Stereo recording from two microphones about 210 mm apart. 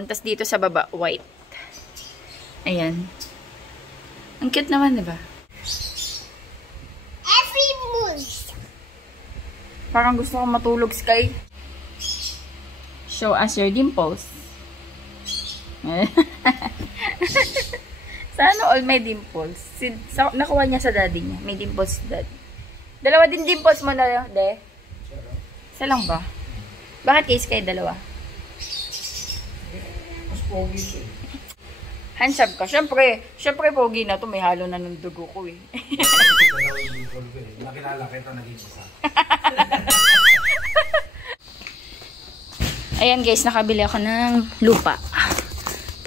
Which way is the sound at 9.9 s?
10° right (ahead or behind).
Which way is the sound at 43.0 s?
Centre (ahead or behind).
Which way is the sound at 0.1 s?
Centre (ahead or behind).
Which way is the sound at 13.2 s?
10° left (ahead or behind).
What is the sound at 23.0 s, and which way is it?
A woman's voice, 10° right (ahead or behind).